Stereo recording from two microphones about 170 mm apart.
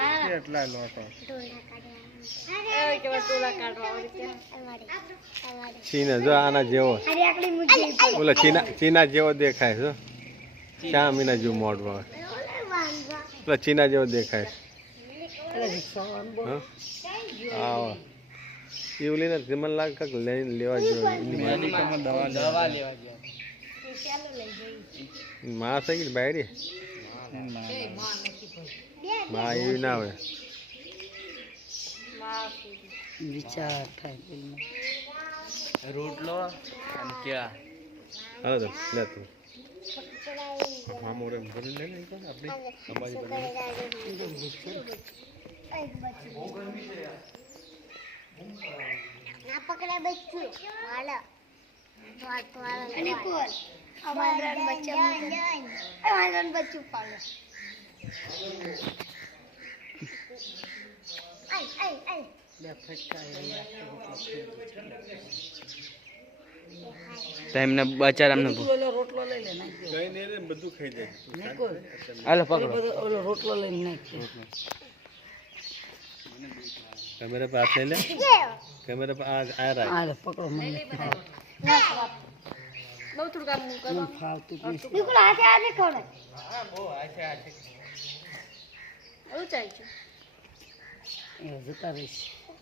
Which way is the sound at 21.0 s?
55° right (ahead or behind).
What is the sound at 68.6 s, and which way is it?
A man's voice, 40° right (ahead or behind).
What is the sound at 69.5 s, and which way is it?
Speech, 60° right (ahead or behind).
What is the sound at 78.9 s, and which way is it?
Speech, 60° right (ahead or behind).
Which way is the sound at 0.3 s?
60° right (ahead or behind).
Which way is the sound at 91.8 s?
55° left (ahead or behind).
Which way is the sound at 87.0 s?
40° left (ahead or behind).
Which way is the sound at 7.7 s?
30° left (ahead or behind).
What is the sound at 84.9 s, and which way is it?
Speech, 40° right (ahead or behind).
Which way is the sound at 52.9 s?
60° left (ahead or behind).